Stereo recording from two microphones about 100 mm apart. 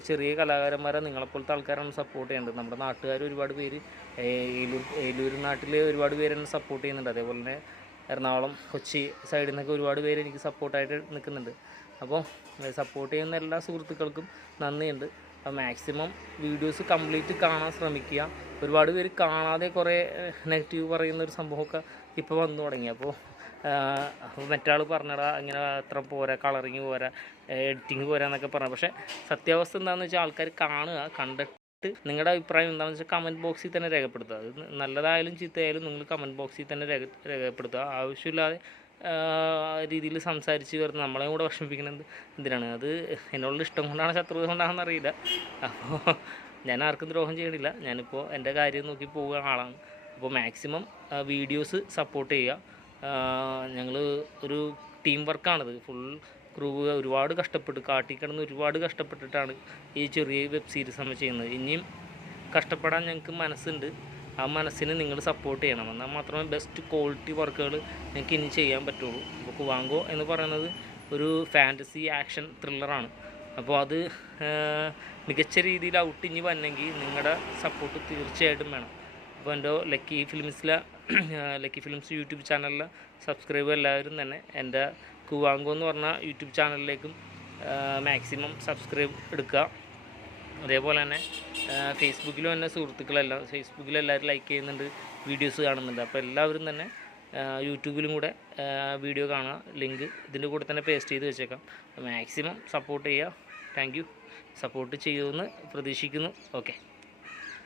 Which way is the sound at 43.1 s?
35° right (ahead or behind).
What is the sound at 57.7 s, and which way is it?
Speech, 40° right (ahead or behind).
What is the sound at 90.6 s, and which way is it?
Speech, 30° right (ahead or behind).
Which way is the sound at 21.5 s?
30° right (ahead or behind).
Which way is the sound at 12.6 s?
35° right (ahead or behind).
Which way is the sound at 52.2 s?
35° right (ahead or behind).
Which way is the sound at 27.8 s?
60° right (ahead or behind).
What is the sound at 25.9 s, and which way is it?
Speech, 45° right (ahead or behind).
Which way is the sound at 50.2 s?
45° right (ahead or behind).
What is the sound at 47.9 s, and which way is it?
Speech, 45° right (ahead or behind).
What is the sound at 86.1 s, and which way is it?
Speech, 30° right (ahead or behind).